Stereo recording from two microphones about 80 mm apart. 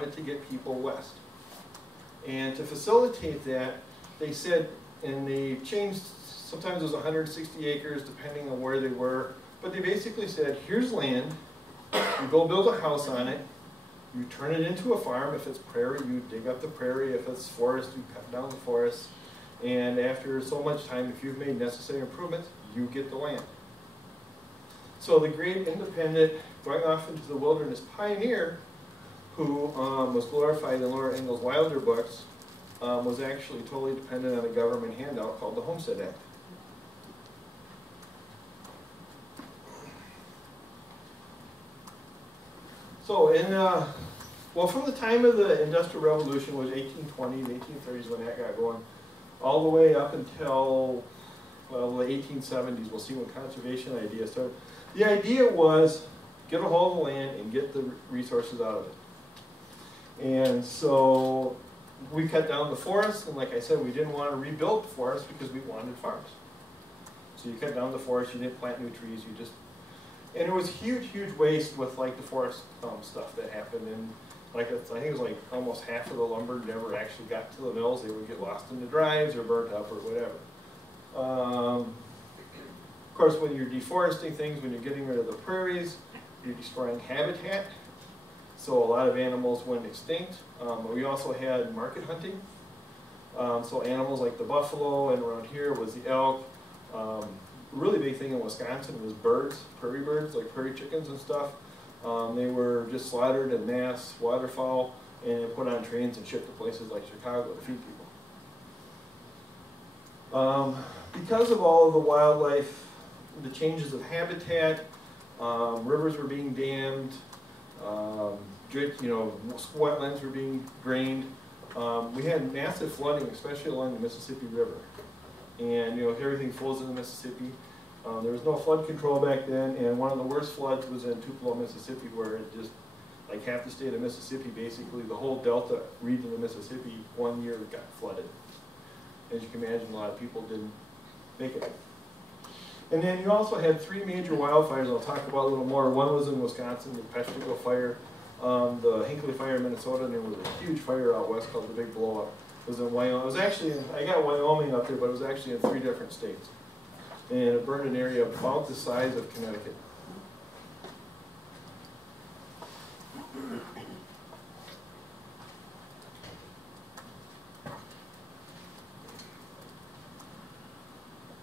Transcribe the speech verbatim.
to get people west. And to facilitate that, they said, and they changed, sometimes it was one hundred sixty acres depending on where they were, but they basically said, here's land, you go build a house on it, you turn it into a farm. If it's prairie, you dig up the prairie. If it's forest, you cut down the forest. And after so much time, if you've made necessary improvements, you get the land. So the great independent, going off into the wilderness pioneer, who um, was glorified in Laura Ingalls Wilder books, um, was actually totally dependent on a government handout called the Homestead Act. So in, uh, well, from the time of the Industrial Revolution, was eighteen twenties, eighteen thirties when that got going, all the way up until, well, the eighteen seventies, we'll see when conservation ideas started. The idea was get a hold of the land and get the resources out of it. And so we cut down the forest, and like I said, we didn't want to rebuild the forest because we wanted farms. So you cut down the forest, you didn't plant new trees, you just, and it was huge, huge waste with like the forest um, stuff that happened. And like I think it was like almost half of the lumber never actually got to the mills. They would get lost in the drives or burnt up or whatever. Um, of course, when you're deforesting things, when you're getting rid of the prairies, you're destroying habitat. So a lot of animals went extinct. Um, we also had market hunting. Um, so animals like the buffalo, and around here was the elk. Um, a really big thing in Wisconsin was birds, prairie birds, like prairie chickens and stuff. Um, they were just slaughtered in mass, waterfowl, and put on trains and shipped to places like Chicago to feed people. Um, because of all of the wildlife, the changes of habitat, um, rivers were being dammed, um, you know, wetlands were being drained. Um, we had massive flooding, especially along the Mississippi River. And you know, everything flows in the Mississippi. Um, there was no flood control back then, and one of the worst floods was in Tupelo, Mississippi, where it just, like half the state of Mississippi, basically the whole Delta region of Mississippi, one year got flooded. As you can imagine, a lot of people didn't make it. And then you also had three major wildfires I'll talk about a little more. One was in Wisconsin, the Peshtigo fire. Um, the Hinckley fire in Minnesota, and there was a huge fire out west called the Big Blow Up. It was in Wyoming. It was actually in, I got Wyoming up there, but it was actually in three different states. And it burned an area about the size of Connecticut.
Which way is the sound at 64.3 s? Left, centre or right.
Centre.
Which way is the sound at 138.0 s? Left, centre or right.
Centre.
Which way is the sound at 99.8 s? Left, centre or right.
Centre.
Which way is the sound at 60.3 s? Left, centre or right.
Centre.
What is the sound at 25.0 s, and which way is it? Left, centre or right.
Speech, centre.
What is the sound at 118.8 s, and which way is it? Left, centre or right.
Speech, centre.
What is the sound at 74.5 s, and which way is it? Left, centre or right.
Speech, centre.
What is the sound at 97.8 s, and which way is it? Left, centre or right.
Speech, centre.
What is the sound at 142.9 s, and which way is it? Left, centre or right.
Speech, centre.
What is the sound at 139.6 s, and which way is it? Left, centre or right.
Speech, centre.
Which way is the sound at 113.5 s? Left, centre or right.
Centre.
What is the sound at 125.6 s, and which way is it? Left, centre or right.
Speech, centre.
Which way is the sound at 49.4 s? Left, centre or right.
Centre.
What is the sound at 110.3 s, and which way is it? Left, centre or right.
Speech, centre.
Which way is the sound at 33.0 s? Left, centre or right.
Centre.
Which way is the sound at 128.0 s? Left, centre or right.
Centre.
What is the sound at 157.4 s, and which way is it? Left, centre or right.
Speech, centre.